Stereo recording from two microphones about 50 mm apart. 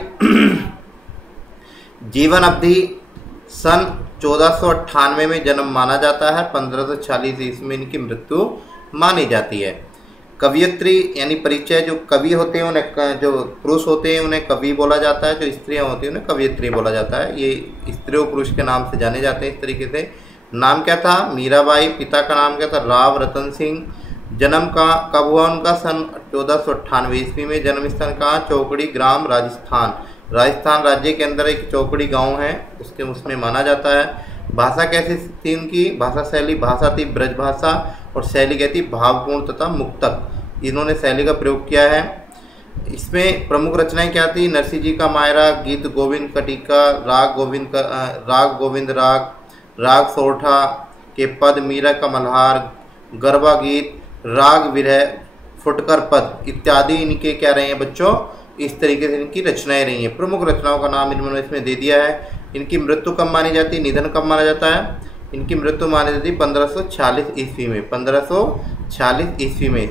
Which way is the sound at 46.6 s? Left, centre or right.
Centre.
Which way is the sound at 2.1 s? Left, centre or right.
Centre.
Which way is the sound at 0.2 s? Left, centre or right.
Centre.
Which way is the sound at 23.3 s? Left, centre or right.
Centre.